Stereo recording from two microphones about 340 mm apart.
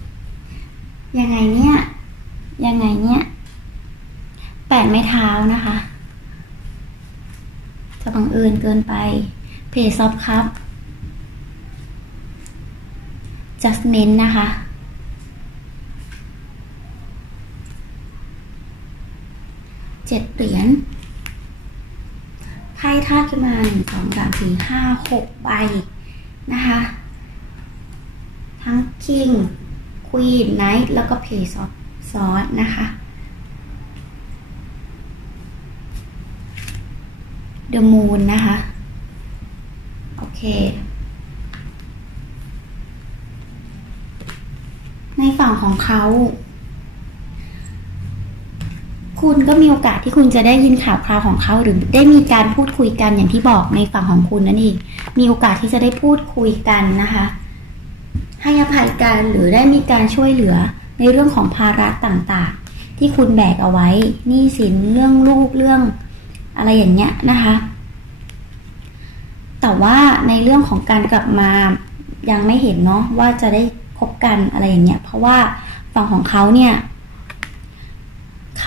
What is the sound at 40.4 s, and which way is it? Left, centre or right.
A woman's voice, right.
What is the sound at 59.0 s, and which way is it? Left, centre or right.
A woman's voice, right.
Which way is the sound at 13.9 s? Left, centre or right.
Right.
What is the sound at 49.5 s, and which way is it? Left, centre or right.
A woman's voice, right.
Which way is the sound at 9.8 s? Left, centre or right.
Centre.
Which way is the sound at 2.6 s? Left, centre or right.
Centre.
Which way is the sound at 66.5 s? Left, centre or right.
Right.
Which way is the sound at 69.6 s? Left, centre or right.
Right.